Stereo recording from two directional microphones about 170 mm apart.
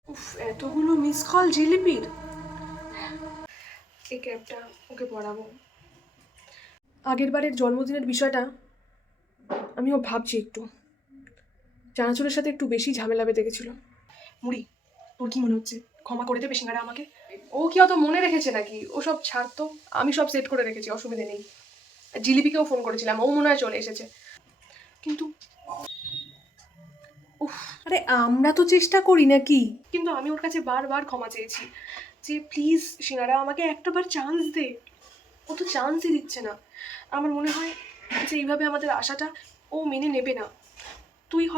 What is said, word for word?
উফ, এতগুলো miss call জিলিপির। এই ক্যাবটা ওকে পড়াবো। আগের বারের জন্মদিনের বিষয়টা আমিও ভাবছি একটু। চানাচুরের সাথে একটু বেশি ঝামেলা বেঁধে গেছিল। মুড়ি, তোর কি মনে হচ্ছে ক্ষমা করে দেবে সিঙ্গারা আমাকে? ও কি অত মনে রেখেছে নাকি? ও সব ছাড়তো, আমি সব সেট করে রেখেছি, অসুবিধে নেই। জিলিপিকেও ফোন করেছিলাম, ও মনে হয় চলে এসেছে। কিন্তু উফ, আরে আমরা তো চেষ্টা করি নাকি? কিন্তু আমি ওর কাছে বারবার ক্ষমা চেয়েছি যে প্লিজ সিঙ্গারা আমাকে একটাবার চান্স দে। ও তো চান্সই দিচ্ছে না। আমার মনে হয় যে এইভাবে আমাদের আশাটা ও মেনে নেবে না। তুই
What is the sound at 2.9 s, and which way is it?
Music, 15° left (ahead or behind).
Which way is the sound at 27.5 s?
10° left (ahead or behind).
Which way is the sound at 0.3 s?
5° left (ahead or behind).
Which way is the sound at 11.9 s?
20° left (ahead or behind).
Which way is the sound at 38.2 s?
10° left (ahead or behind).